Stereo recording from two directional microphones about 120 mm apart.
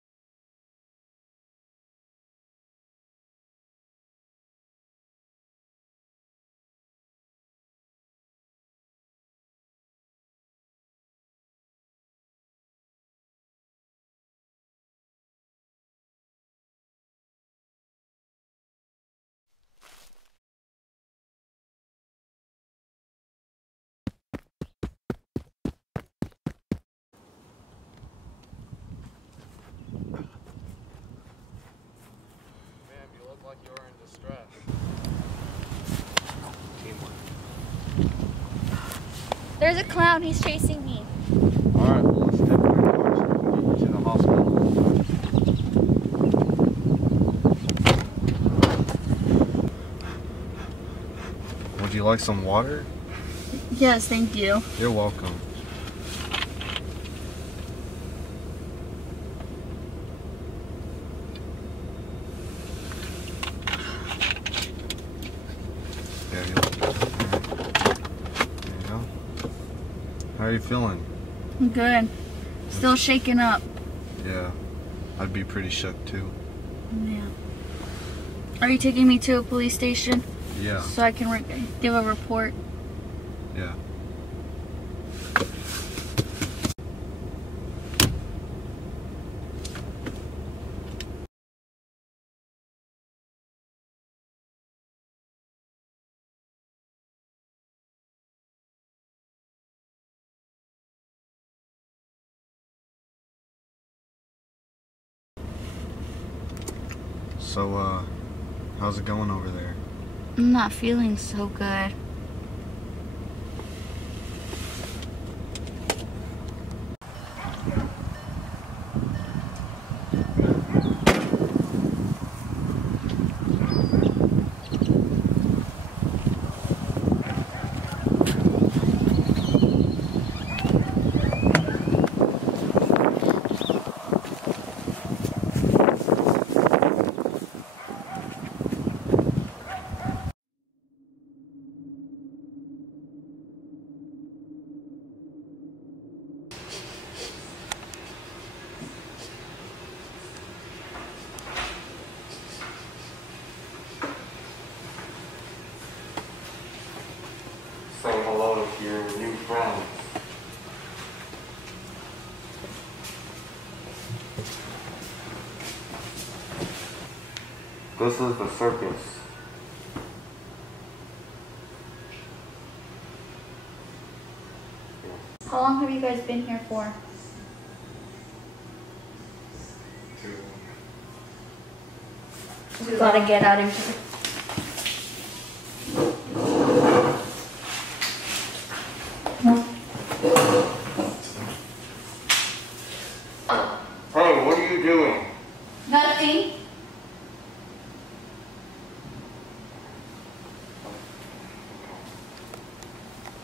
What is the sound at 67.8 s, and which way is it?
Vehicle, centre (ahead or behind).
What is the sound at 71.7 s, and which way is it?
Speech, centre (ahead or behind).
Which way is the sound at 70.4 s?
25° left (ahead or behind).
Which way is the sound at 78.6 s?
5° right (ahead or behind).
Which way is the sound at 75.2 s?
5° left (ahead or behind).